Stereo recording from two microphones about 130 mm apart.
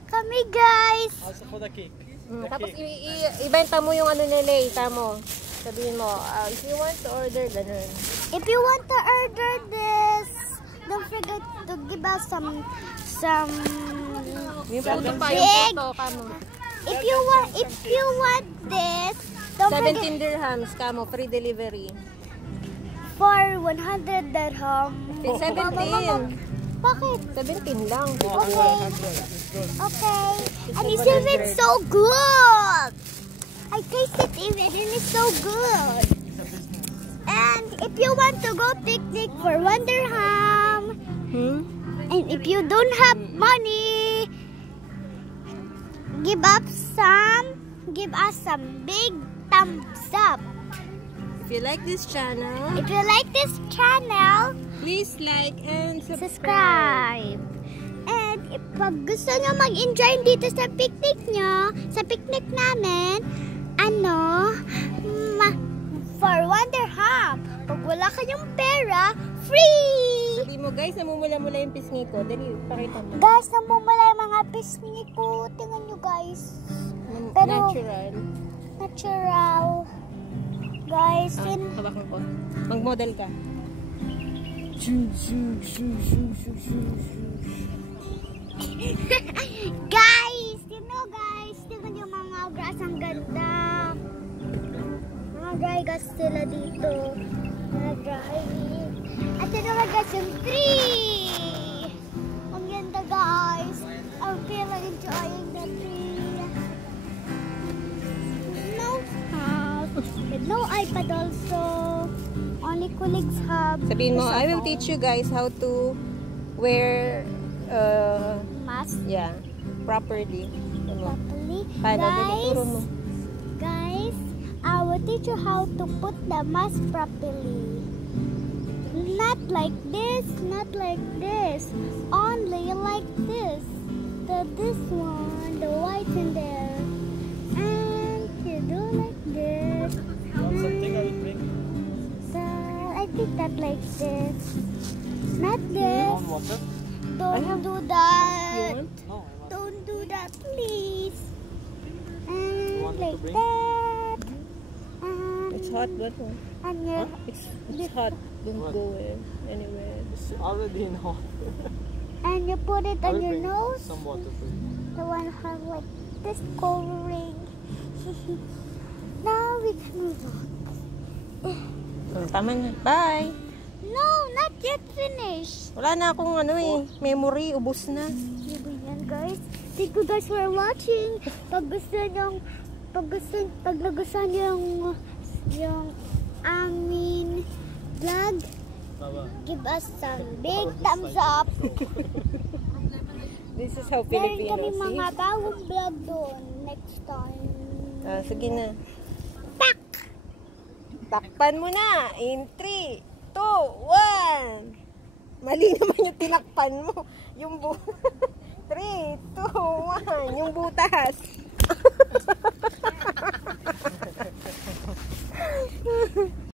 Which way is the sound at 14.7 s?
Centre (ahead or behind).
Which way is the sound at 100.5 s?
5° left (ahead or behind).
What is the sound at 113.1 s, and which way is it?
Speech, 10° left (ahead or behind).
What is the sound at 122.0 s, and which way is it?
Speech, 5° right (ahead or behind).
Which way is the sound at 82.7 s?
50° left (ahead or behind).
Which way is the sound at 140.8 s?
60° left (ahead or behind).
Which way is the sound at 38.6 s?
25° left (ahead or behind).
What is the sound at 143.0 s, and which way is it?
Child singing, 5° left (ahead or behind).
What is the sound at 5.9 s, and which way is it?
Speech, 15° right (ahead or behind).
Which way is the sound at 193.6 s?
45° left (ahead or behind).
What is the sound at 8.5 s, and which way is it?
Speech, 20° left (ahead or behind).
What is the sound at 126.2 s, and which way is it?
Speech, 5° left (ahead or behind).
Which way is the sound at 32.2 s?
5° left (ahead or behind).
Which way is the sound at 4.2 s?
20° right (ahead or behind).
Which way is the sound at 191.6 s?
40° left (ahead or behind).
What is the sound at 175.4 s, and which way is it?
A woman's voice, 50° left (ahead or behind).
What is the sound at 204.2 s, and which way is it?
Speech, 35° left (ahead or behind).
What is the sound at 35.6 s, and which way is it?
Speech, 65° left (ahead or behind).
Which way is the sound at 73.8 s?
10° left (ahead or behind).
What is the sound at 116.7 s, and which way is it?
Music, 40° left (ahead or behind).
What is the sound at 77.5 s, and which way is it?
Speech, 90° left.